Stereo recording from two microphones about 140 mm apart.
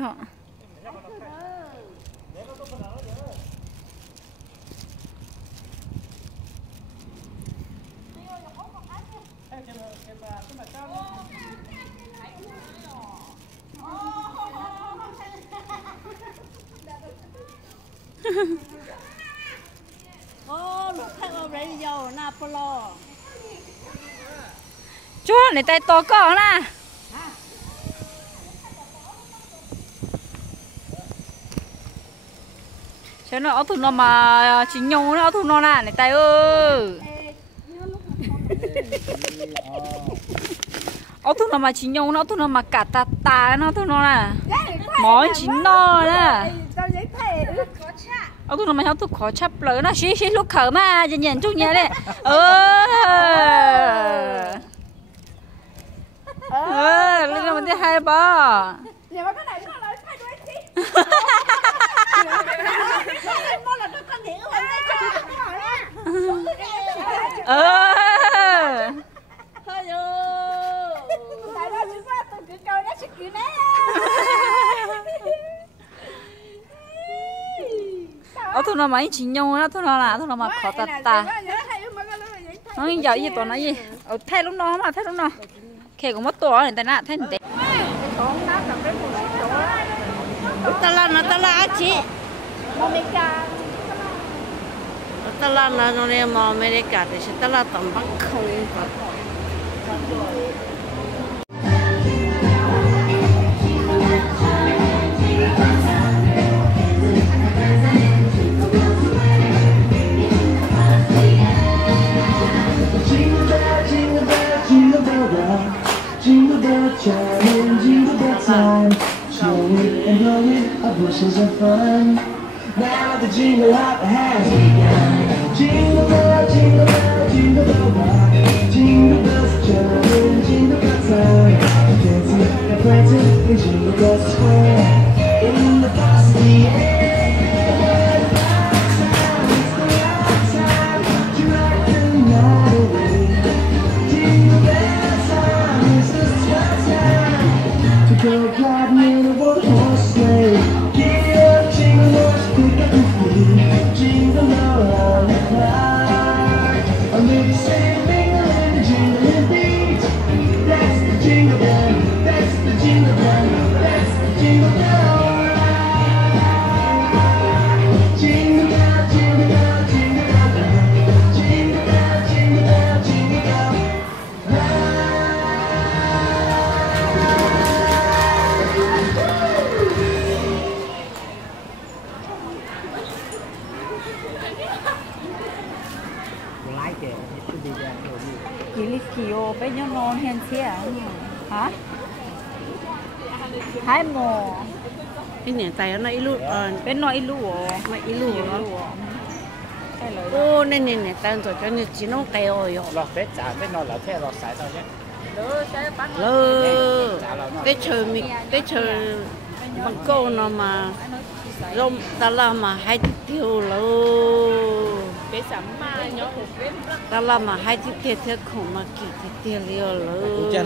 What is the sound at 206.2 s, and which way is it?
A woman's voice, 25° right (ahead or behind).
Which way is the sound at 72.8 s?
15° left (ahead or behind).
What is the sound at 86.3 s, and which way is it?
Speech, 5° left (ahead or behind).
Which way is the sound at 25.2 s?
5° left (ahead or behind).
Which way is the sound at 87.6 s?
20° right (ahead or behind).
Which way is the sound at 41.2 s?
10° left (ahead or behind).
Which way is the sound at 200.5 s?
20° right (ahead or behind).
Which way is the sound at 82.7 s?
20° left (ahead or behind).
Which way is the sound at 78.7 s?
15° left (ahead or behind).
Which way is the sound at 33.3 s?
5° right (ahead or behind).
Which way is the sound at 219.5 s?
25° right (ahead or behind).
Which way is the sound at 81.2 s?
Centre (ahead or behind).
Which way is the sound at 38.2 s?
15° left (ahead or behind).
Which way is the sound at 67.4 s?
15° left (ahead or behind).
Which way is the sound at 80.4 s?
5° left (ahead or behind).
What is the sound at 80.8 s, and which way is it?
Speech, 15° left (ahead or behind).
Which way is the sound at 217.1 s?
25° right (ahead or behind).